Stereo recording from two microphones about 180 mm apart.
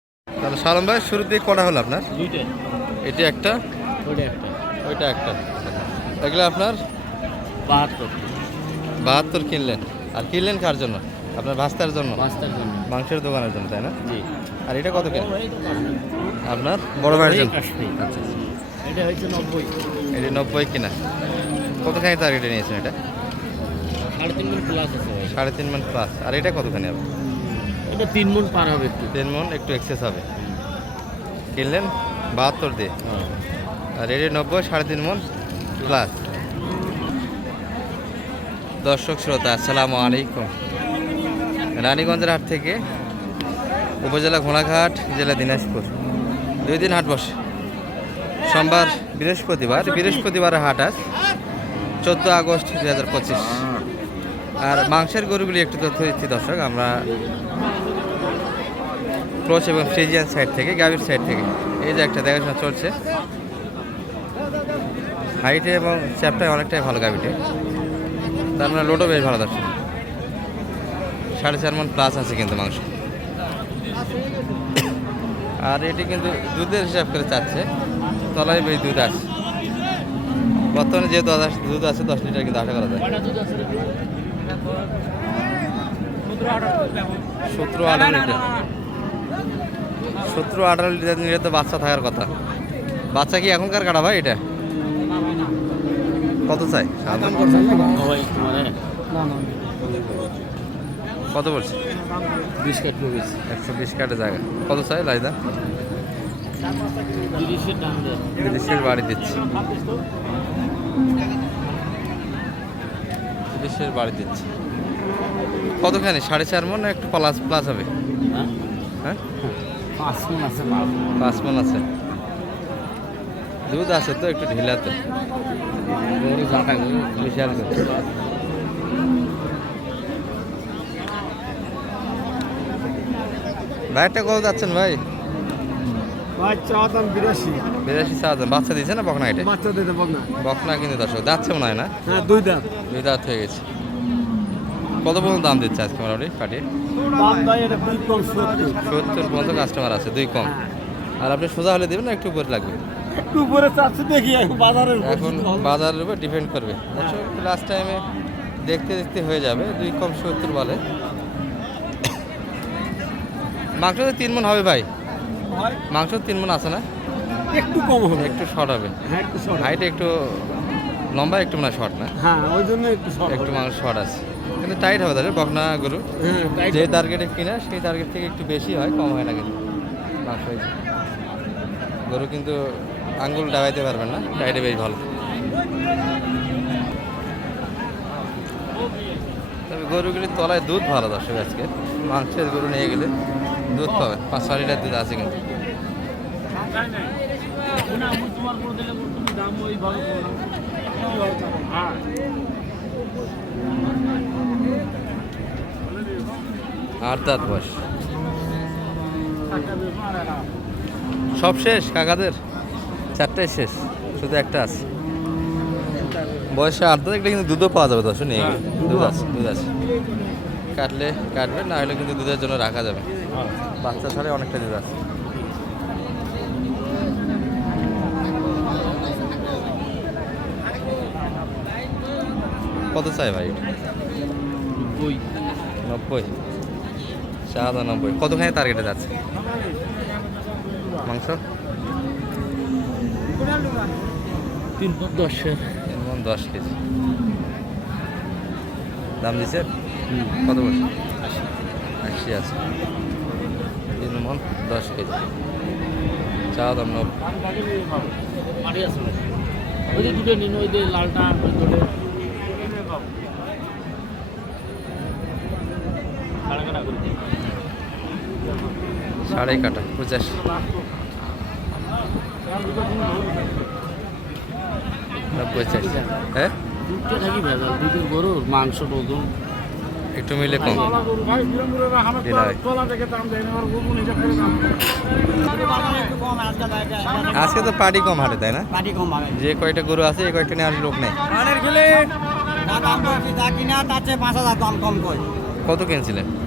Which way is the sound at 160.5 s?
Centre (ahead or behind).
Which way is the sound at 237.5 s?
Centre (ahead or behind).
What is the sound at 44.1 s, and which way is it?
A man's voice, centre (ahead or behind).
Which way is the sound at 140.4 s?
5° right (ahead or behind).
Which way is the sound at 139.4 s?
65° right (ahead or behind).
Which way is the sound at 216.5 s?
20° right (ahead or behind).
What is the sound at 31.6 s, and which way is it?
Speech, 5° right (ahead or behind).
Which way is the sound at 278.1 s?
20° right (ahead or behind).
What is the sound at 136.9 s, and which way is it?
Speech, 60° right (ahead or behind).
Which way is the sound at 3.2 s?
10° right (ahead or behind).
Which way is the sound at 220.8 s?
Centre (ahead or behind).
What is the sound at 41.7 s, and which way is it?
A man's voice, 5° right (ahead or behind).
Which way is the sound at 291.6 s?
30° left (ahead or behind).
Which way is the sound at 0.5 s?
5° right (ahead or behind).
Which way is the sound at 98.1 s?
45° right (ahead or behind).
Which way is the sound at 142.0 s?
65° right (ahead or behind).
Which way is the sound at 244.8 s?
70° right (ahead or behind).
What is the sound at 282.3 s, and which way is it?
Speech, 10° right (ahead or behind).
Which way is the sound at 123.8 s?
Centre (ahead or behind).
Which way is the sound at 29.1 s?
5° right (ahead or behind).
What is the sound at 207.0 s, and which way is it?
A man's voice, centre (ahead or behind).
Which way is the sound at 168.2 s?
10° right (ahead or behind).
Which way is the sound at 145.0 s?
5° right (ahead or behind).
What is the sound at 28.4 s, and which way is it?
Speech, 65° right (ahead or behind).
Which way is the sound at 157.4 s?
5° right (ahead or behind).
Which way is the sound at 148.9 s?
10° right (ahead or behind).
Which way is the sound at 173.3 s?
5° right (ahead or behind).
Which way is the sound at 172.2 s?
60° right (ahead or behind).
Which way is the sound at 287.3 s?
15° right (ahead or behind).